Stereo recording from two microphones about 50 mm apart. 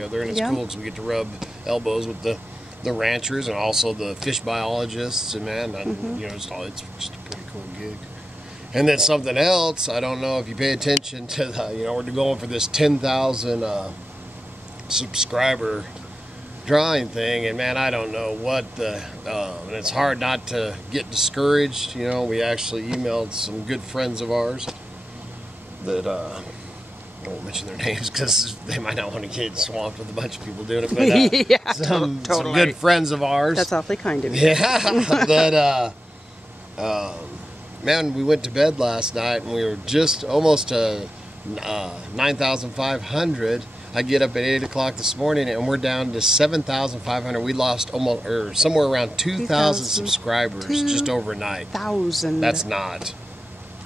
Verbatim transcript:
They're, and it's yeah. cool because we get to rub elbows with the, the ranchers and also the fish biologists, and man, I, mm-hmm. you know, it's, all, it's just a pretty cool gig. And then something else, I don't know if you pay attention to the, you know, we're going for this ten thousand uh, subscriber drawing thing, and man, I don't know what the, uh, and it's hard not to get discouraged. You know, we actually emailed some good friends of ours that, uh, I won't mention their names because they might not want to get swamped with a bunch of people doing it, but uh, yeah, some, totally. some good friends of ours. That's awfully kind of you. Yeah, that, uh, um, man, we went to bed last night and we were just almost to uh, nine thousand five hundred. I get up at eight o'clock this morning and we're down to seven thousand five hundred. We lost almost, or somewhere around two thousand subscribers just overnight. Thousand. That's not.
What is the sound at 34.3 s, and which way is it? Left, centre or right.
Speech, centre.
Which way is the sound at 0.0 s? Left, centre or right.
Centre.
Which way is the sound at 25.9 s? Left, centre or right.
Centre.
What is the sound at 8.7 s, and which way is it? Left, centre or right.
Speech, centre.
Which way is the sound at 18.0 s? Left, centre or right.
Centre.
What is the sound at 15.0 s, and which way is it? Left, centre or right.
Speech, centre.